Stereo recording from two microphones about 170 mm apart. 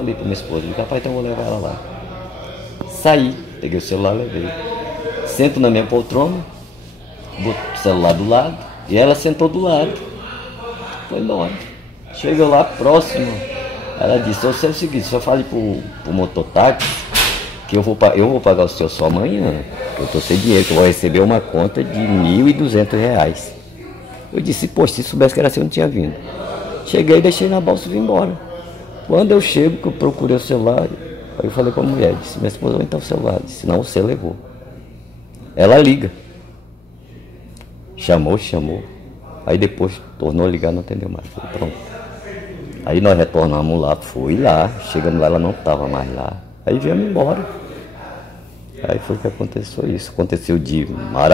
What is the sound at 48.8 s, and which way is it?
Speech, 20° left (ahead or behind).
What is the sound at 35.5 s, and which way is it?
Speech, 20° left (ahead or behind).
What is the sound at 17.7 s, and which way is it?
Speech, 40° left (ahead or behind).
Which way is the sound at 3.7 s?
40° left (ahead or behind).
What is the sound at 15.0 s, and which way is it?
Speech, 40° left (ahead or behind).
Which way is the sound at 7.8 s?
35° left (ahead or behind).